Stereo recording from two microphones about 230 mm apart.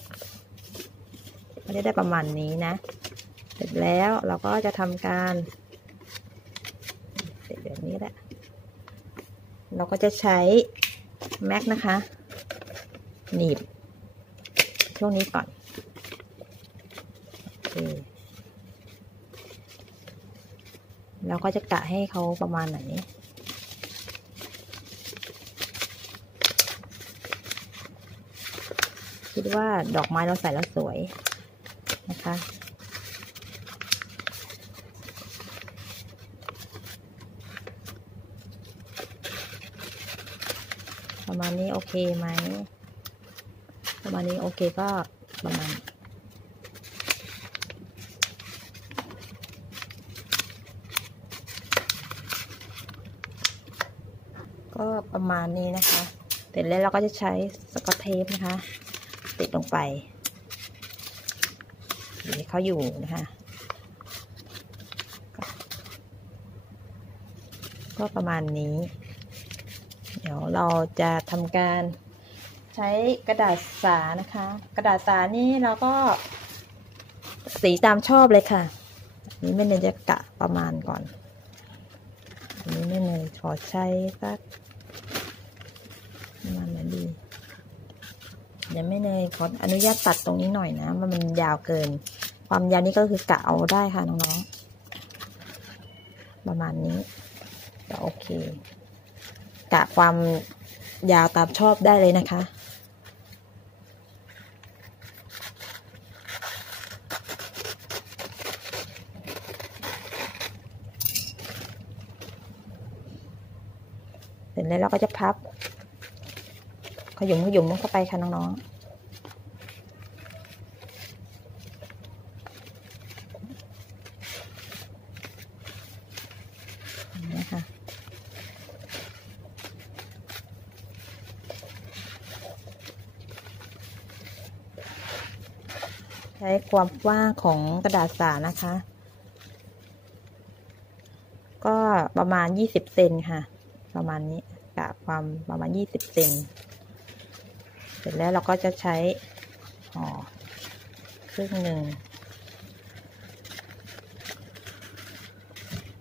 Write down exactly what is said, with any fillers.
ก็จะได้ประมาณนี้นะเสร็จแล้วเราก็จะทำการเสร็จแบบนี้แหละเราก็จะใช้แม็กนะคะหนีบช่วงนี้ก่อนโอเคเราก็จะกะให้เขาประมาณไหนคิดว่าดอกไม้เราใส่แล้วสวยนะคะประมาณนี้โอเคไหมประมาณนี้โอเคก็ประมาณก็ประมาณนี้นะคะเสร็จแล้วเราก็จะใช้สกอตเทปนะคะติดลงไปให้เขาอยู่นะคะก็ประมาณนี้เดี๋ยวเราจะทำการใช้กระดาษสานะคะกระดาษสานี่เราก็สีตามชอบเลยค่ะนี่แม่เนยจะกะประมาณก่อนอันนี้แม่เนยขอใช้สักประมาณไหนดีเดี๋ยวแม่เนยขออนุญาตตัดตรงนี้หน่อยนะมันมันยาวเกินความยาวนี้ก็คือกะเอาได้ค่ะน้องๆประมาณนี้ก็โอเคกะความยาวตามชอบได้เลยนะคะเสร็จแล้วเราก็จะพับขยุมขยุมเข้าไปค่ะน้องๆนะคะใช้ความกว้างของกระดาษสานะคะก็ประมาณยี่สิบเซนค่ะประมาณนี้กะความประมาณยี่สิบเซนเสร็จแล้วเราก็จะใช้ห่อครึ่งหนึ่ง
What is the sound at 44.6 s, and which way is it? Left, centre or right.
Speech, centre.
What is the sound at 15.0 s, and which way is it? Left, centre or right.
Shuffling cards, centre.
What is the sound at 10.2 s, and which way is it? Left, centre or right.
Speech, centre.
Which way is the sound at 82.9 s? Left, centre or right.
Centre.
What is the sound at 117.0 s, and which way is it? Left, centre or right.
Speech, centre.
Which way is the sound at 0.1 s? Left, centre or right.
Centre.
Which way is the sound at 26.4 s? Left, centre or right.
Centre.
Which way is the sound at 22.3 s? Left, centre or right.
Centre.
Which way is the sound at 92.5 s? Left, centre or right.
Centre.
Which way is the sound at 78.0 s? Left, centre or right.
Left.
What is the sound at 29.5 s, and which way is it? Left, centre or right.
Speech, centre.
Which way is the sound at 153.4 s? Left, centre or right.
Centre.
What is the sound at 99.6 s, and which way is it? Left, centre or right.
Speech, centre.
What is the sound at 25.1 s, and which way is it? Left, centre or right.
Patter, centre.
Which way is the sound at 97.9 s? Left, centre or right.
Centre.